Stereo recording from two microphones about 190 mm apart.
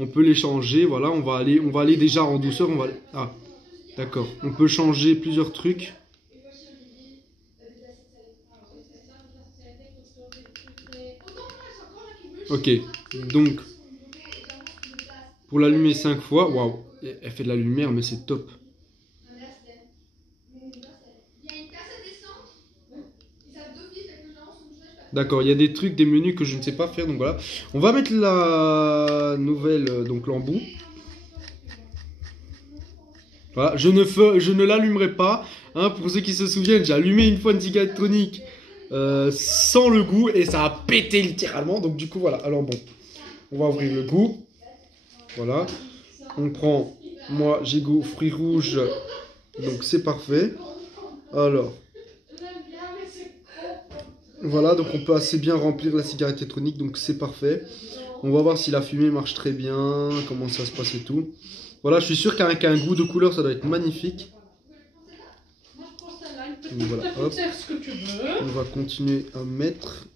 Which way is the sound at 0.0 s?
5° left (ahead or behind).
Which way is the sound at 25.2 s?
5° left (ahead or behind).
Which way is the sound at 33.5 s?
Centre (ahead or behind).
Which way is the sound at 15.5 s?
5° left (ahead or behind).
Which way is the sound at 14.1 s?
20° left (ahead or behind).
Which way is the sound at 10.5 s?
20° left (ahead or behind).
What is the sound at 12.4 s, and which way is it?
A man's voice, 5° left (ahead or behind).